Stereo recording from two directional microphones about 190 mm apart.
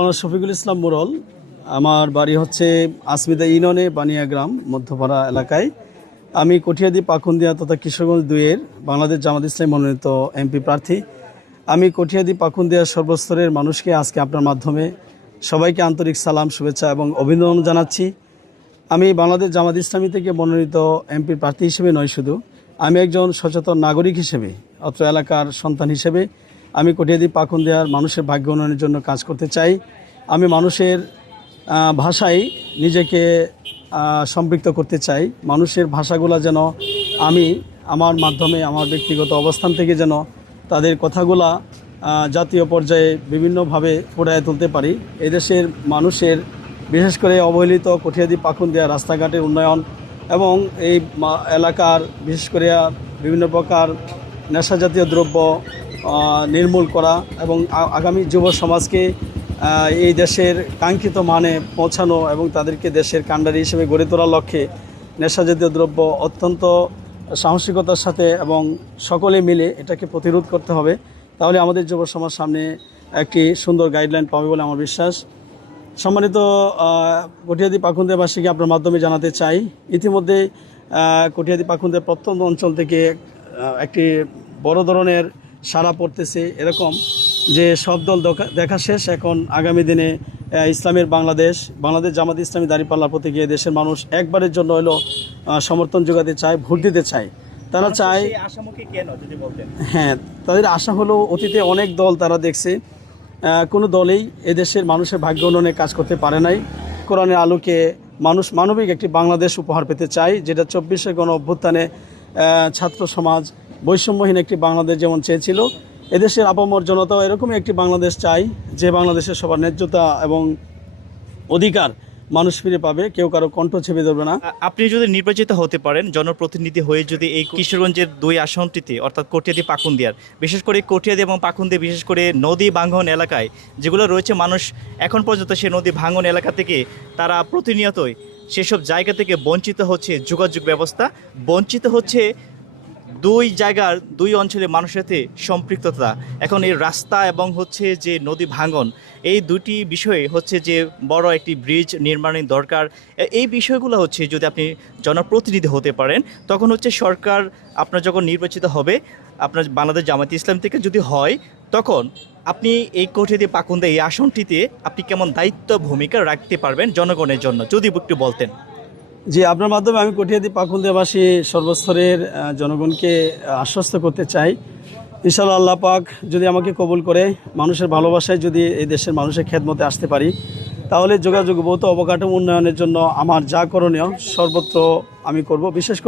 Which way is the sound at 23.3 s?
20° left (ahead or behind).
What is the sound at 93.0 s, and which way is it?
A man's voice, 35° left (ahead or behind).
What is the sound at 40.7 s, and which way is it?
Speech, 30° left (ahead or behind).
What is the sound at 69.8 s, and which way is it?
Speech, 25° left (ahead or behind).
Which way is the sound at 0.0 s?
35° left (ahead or behind).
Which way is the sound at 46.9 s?
25° left (ahead or behind).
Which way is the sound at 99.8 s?
30° left (ahead or behind).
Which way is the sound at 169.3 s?
15° left (ahead or behind).